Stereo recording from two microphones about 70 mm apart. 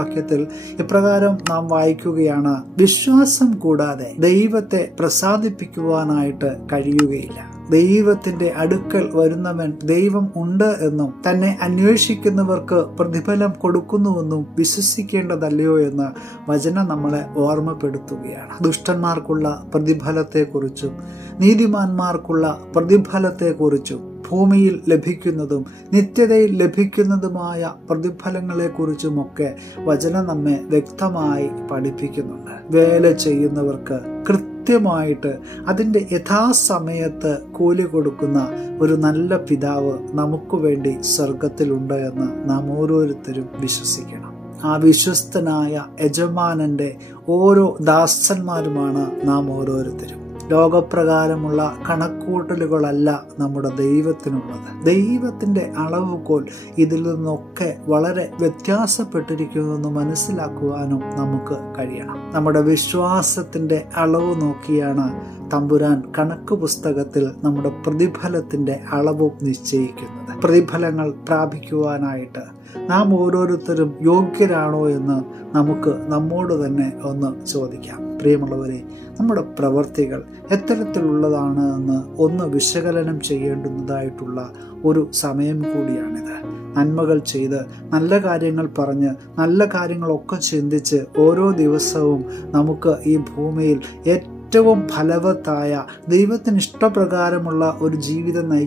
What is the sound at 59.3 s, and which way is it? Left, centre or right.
Speech, right.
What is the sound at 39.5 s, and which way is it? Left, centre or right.
Speech, right.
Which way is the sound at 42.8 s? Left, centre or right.
Right.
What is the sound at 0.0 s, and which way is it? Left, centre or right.
Speech, right.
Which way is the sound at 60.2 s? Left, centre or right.
Right.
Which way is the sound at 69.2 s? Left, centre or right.
Right.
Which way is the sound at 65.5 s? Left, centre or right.
Right.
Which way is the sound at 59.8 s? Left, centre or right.
Right.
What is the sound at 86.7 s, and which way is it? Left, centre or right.
Speech, right.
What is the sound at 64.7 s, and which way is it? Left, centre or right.
Speech, right.